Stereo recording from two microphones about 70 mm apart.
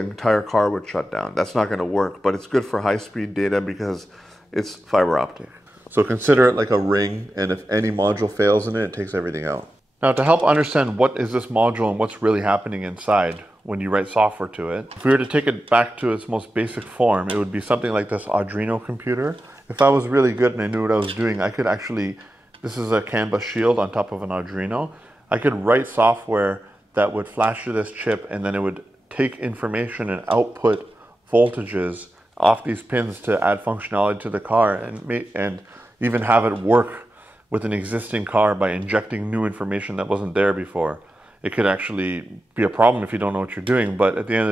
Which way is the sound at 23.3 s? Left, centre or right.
Centre.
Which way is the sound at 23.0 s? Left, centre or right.
Right.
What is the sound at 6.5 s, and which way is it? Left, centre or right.
Speech, right.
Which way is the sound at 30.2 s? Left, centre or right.
Right.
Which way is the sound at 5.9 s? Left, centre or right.
Right.